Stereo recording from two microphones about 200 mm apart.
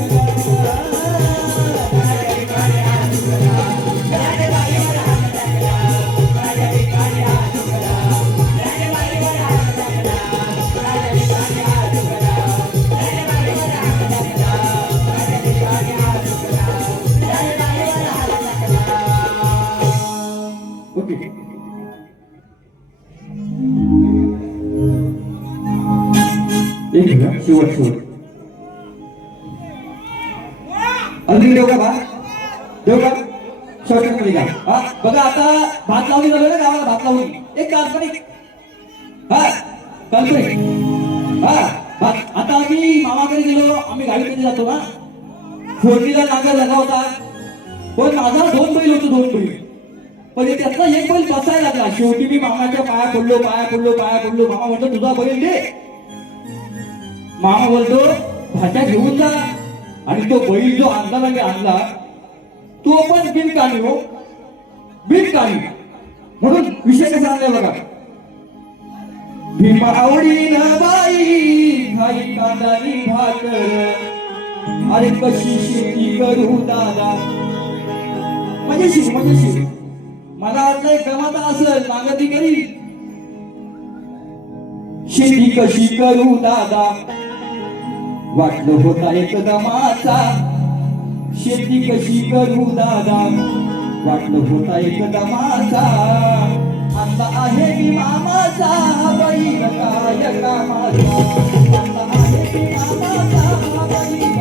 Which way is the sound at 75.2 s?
60° right (ahead or behind).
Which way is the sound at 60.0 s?
60° right (ahead or behind).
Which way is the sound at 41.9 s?
60° right (ahead or behind).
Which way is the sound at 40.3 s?
60° right (ahead or behind).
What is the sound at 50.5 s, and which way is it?
A man's voice, 60° right (ahead or behind).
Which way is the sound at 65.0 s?
55° right (ahead or behind).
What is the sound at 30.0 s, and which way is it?
Music, 60° right (ahead or behind).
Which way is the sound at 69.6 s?
50° right (ahead or behind).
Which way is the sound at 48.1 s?
60° right (ahead or behind).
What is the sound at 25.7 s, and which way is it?
Music, 50° right (ahead or behind).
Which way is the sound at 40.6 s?
45° right (ahead or behind).